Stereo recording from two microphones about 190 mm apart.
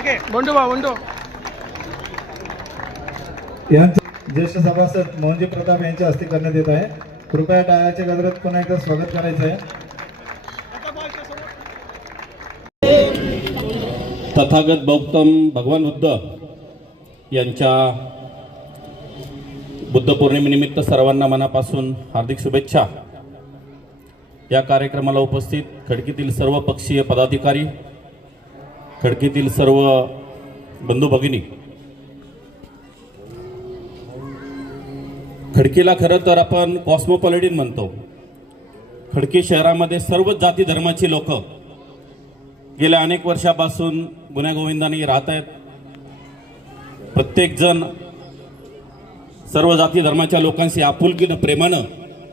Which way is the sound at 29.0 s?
45° right (ahead or behind).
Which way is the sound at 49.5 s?
35° right (ahead or behind).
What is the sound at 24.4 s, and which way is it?
A man's voice, 45° right (ahead or behind).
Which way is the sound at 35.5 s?
50° right (ahead or behind).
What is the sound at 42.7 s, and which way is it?
A man's voice, 40° right (ahead or behind).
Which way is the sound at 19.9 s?
45° right (ahead or behind).